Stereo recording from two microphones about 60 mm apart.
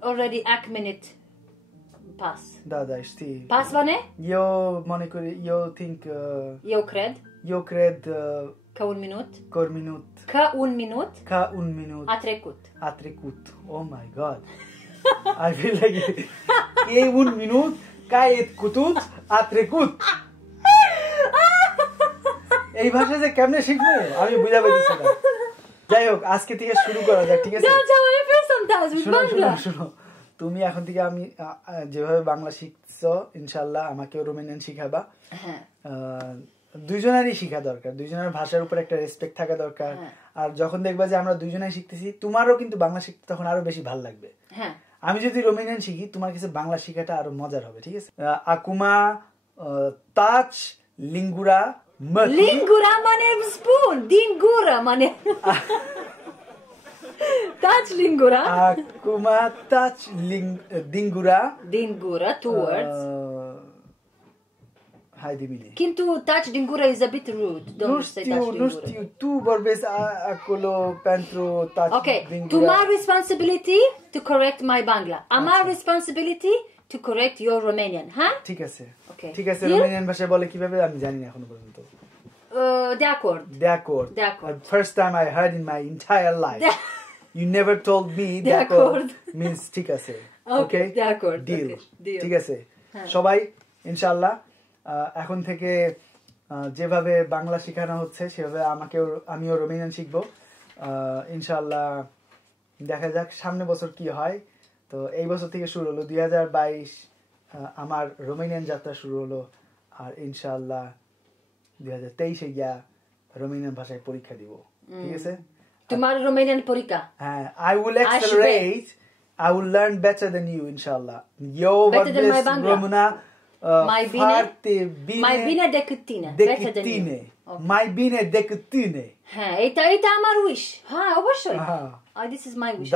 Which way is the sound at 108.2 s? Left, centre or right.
Left.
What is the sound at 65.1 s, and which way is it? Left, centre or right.
Speech, left.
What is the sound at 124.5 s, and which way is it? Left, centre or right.
A man's voice, left.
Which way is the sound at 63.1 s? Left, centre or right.
Left.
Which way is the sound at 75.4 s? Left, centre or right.
Right.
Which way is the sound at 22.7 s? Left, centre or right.
Left.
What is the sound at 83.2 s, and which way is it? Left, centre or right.
Speech, left.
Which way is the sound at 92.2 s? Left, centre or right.
Left.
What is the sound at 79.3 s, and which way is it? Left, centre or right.
Speech, left.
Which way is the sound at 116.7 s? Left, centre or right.
Left.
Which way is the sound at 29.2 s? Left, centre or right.
Left.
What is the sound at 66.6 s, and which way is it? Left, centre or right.
A woman's voice, right.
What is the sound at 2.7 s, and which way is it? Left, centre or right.
Speech, left.